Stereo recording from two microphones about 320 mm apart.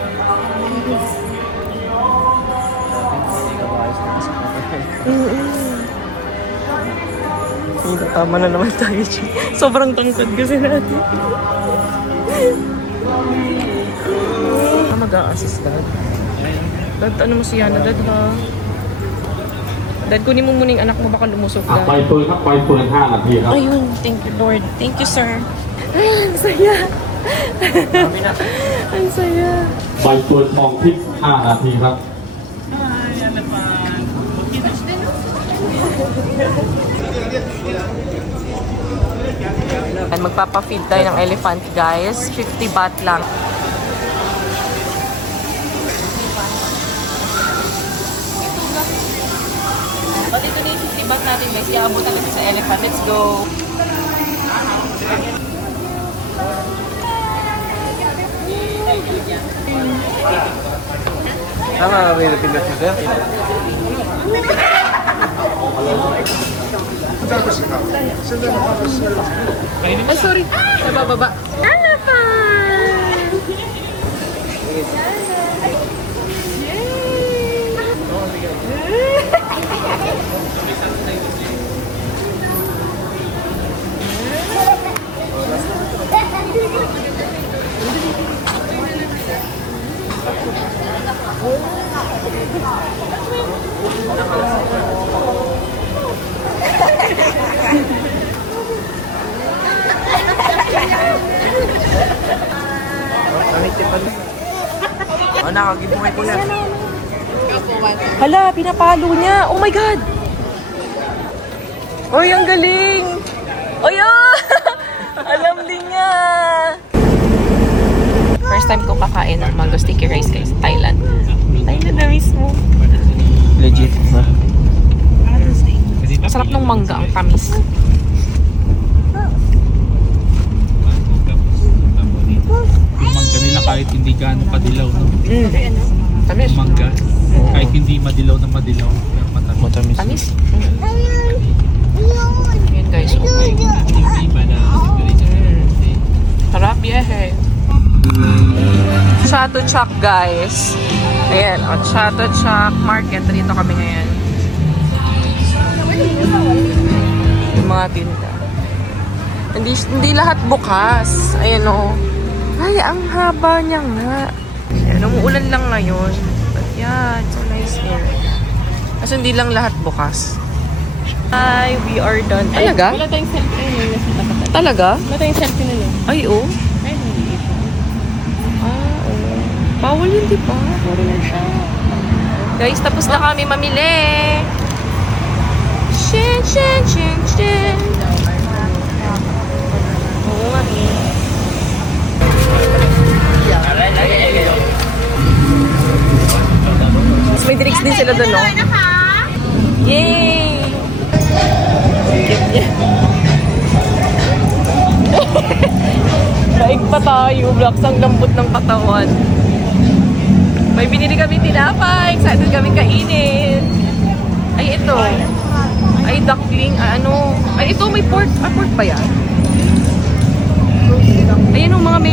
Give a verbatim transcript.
Hindi, tama na naman tayo. Sobrang tangkad kasi natin. Mag-a-assist, Dad. Dad, ano mo si Yana, Dad, ha? Dad, kunin mo muna yung anak mo, baka lumusok, Dad. Ayun, thank you, Lord. Thank you, sir. Ay, ang saya. Ang saya. By foot mong pickห้านาทีครับ Magpapa-feed tayo ng elephant, guys. fifty baht lang. O, dito na yung fifty baht natin, guys. Iaabutan natin sa elephant. Let's go! Tama na ba yung pinag mo sir? Ay, sorry. Nabababa. Elephant! Oh, nakagibuhay ko na. Hala, pinapalo niya. Oh my God! Oy, ang galing! Oy, oh! Alam din niya! First time ko kakain ng mango sticky rice, guys. Thailand. Thailand na mismo. Legit. Masarap ng mangga, ang tamis. Mangga nila kahit hindi gaano padilaw, no? Mm. Tamis. Mangga. Oh. Kahit hindi madilaw na madilaw, pero matamis. Matamis. Tamis? Mm. Ayan, guys. Okay. Mm. Sarap, yeah. Chatuchak, guys. Ayan, o, oh, Chatuchak Market. Dito kami ngayon. Yung mga tinda. Hindi, hindi lahat bukas. Ayan, o. Oh. Ay, ang haba niya nga. Ayan, umuulan lang ngayon. But yeah, it's so nice here. Kasi hindi lang lahat bukas. Hi, we are done. Talaga? Ay, wala tayong selfie nila. Talaga? Wala tayong selfie nila. Ay, oh. Ay, hindi ito. Ah, oh. Bawal yun, di ba? Bawal na siya. Guys, tapos na kami mamili. Shin, shin, shin, shin. Oo, mami. May drinks din sila doon, no? Yay! Laig pa tayo, Blocks. Ang lambot ng katawan. May binili kami tinapay. Excited kami kainin. Ay, ito. Ay, duckling. Ay, ano? Ay, ito may pork. Ah, pork ba yan? Ayan yung mga may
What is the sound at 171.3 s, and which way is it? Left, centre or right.
Speech, centre.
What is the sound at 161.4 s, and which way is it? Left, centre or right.
Speech, centre.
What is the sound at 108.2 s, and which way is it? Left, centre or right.
Speech, centre.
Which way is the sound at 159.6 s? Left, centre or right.
Centre.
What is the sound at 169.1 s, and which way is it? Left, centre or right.
Speech, centre.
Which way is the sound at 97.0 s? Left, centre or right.
Centre.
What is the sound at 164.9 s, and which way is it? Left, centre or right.
Speech, centre.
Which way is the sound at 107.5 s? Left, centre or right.
Right.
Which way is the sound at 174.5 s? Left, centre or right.
Centre.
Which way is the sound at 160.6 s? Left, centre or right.
Centre.